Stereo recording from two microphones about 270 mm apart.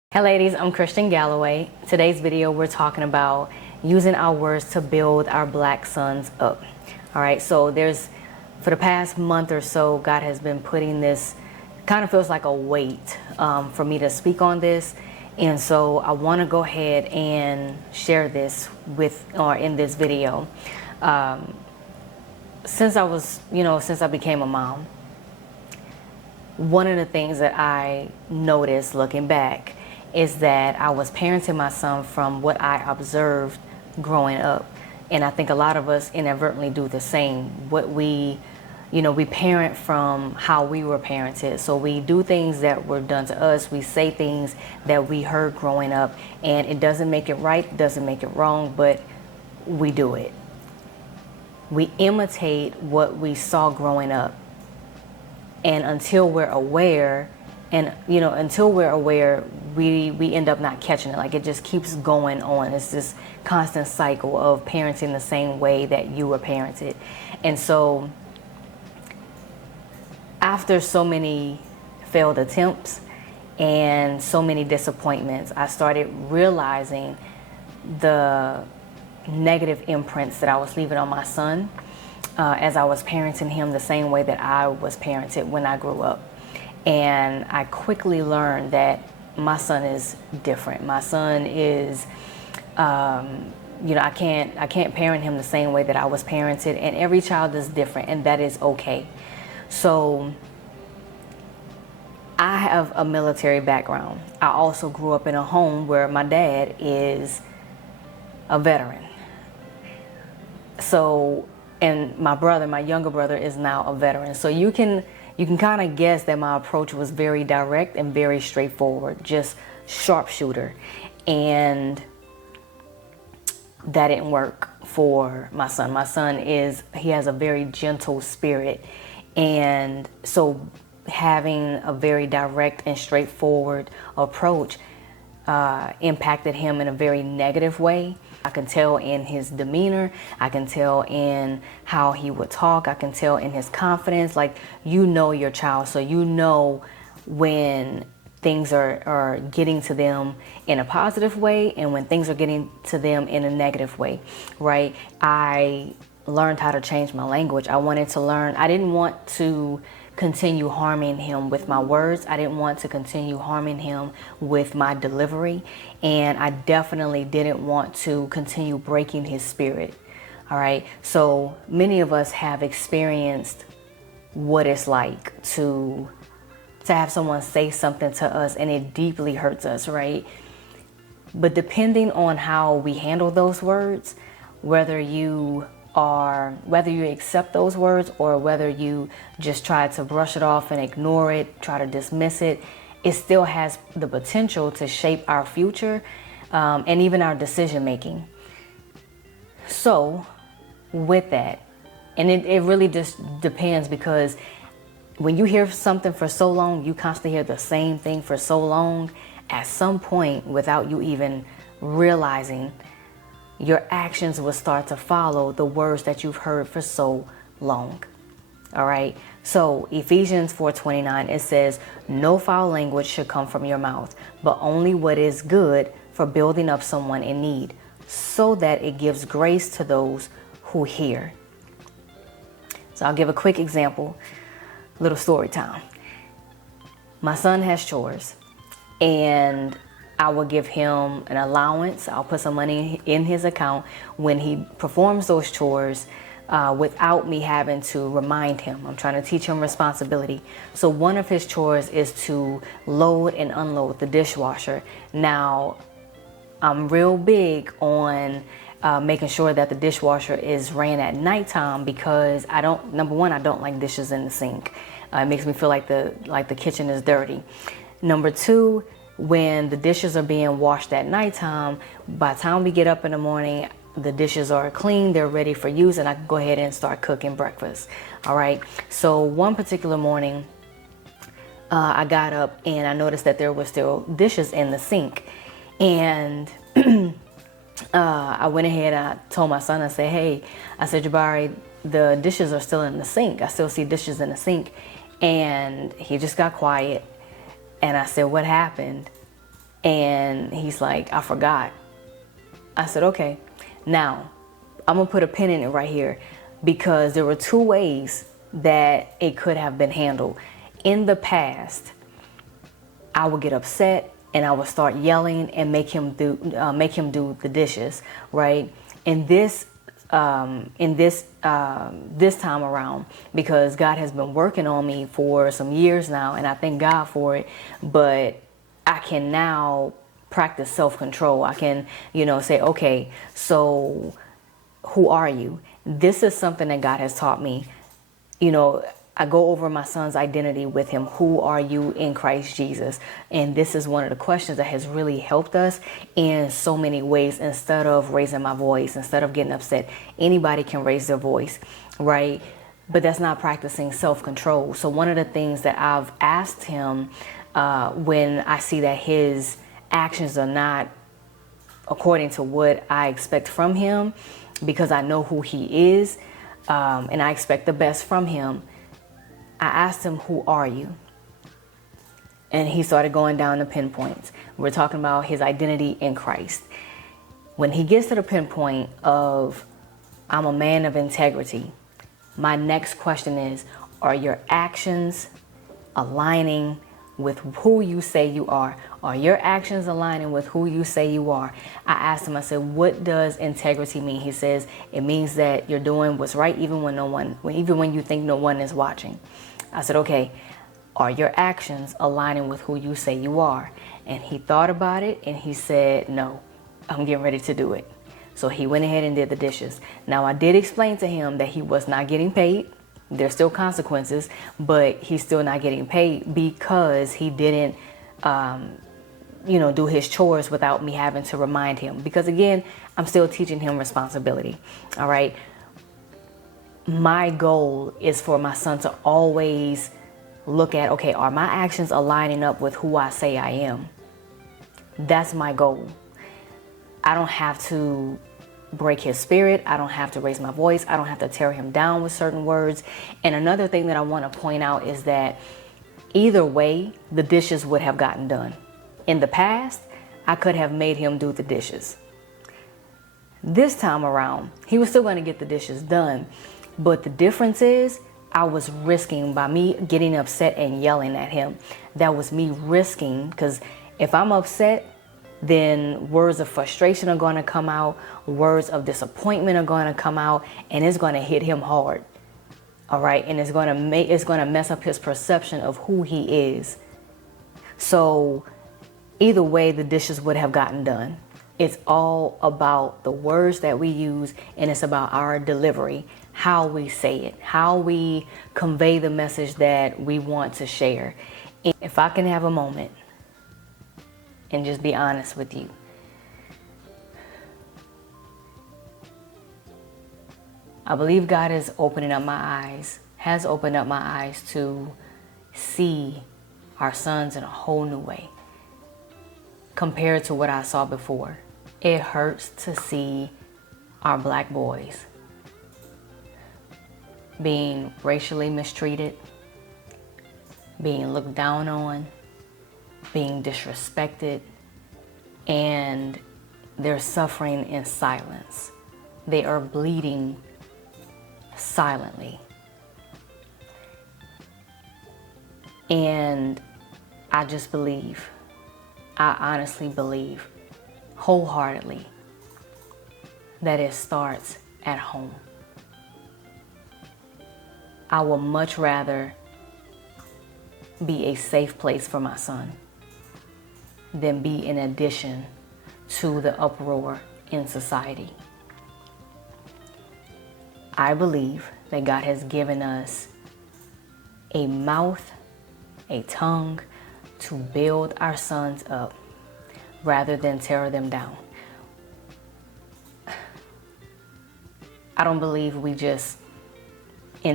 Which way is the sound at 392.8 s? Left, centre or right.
Centre.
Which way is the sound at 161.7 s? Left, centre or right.
Centre.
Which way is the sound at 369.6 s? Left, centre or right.
Centre.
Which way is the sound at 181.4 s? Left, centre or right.
Centre.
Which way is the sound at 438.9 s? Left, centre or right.
Centre.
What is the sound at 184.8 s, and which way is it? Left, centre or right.
Speech, centre.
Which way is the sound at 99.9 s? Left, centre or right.
Right.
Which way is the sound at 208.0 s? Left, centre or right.
Centre.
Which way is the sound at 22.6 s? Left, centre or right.
Centre.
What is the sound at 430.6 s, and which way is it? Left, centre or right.
Speech, centre.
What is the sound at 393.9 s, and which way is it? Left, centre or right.
A woman's voice, right.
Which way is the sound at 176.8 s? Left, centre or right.
Centre.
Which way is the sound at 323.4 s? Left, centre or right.
Centre.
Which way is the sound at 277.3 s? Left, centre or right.
Centre.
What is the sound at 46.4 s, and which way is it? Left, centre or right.
Speech, centre.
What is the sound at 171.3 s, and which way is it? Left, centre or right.
Speech, right.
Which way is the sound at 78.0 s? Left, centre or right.
Centre.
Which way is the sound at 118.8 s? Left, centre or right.
Right.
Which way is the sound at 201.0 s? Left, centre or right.
Centre.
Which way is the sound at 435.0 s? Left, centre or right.
Centre.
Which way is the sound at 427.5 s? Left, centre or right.
Right.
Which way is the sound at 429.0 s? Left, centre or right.
Right.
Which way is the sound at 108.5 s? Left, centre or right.
Centre.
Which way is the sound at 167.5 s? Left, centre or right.
Right.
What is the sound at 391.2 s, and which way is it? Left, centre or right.
Speech, right.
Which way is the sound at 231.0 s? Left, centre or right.
Centre.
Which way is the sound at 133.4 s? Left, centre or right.
Right.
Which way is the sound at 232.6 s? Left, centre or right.
Centre.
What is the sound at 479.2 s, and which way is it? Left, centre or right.
Speech, centre.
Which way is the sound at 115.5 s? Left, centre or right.
Centre.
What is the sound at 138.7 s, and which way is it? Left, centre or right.
Speech, centre.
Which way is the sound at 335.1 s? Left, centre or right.
Centre.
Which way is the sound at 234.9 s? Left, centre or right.
Centre.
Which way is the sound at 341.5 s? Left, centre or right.
Centre.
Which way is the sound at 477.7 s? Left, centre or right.
Centre.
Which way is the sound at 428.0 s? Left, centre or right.
Centre.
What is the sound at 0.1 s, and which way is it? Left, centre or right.
Speech, centre.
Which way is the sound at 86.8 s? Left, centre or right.
Centre.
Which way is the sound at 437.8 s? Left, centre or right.
Right.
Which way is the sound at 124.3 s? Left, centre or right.
Centre.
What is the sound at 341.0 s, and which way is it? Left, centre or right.
Speech, right.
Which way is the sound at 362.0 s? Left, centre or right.
Centre.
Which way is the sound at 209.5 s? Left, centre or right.
Centre.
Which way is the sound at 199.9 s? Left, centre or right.
Right.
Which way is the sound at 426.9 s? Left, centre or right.
Centre.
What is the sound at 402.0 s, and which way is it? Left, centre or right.
Speech, right.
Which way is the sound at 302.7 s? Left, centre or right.
Centre.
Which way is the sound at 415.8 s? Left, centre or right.
Centre.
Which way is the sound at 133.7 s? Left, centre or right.
Centre.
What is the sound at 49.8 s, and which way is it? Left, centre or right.
Speech, centre.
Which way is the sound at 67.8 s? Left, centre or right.
Right.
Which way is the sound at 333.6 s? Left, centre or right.
Right.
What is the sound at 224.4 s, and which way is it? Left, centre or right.
Speech, right.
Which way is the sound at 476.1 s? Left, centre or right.
Right.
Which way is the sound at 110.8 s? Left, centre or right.
Centre.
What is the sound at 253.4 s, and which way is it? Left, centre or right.
Speech, centre.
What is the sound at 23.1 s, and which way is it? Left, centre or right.
A woman's voice, centre.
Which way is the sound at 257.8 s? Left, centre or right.
Right.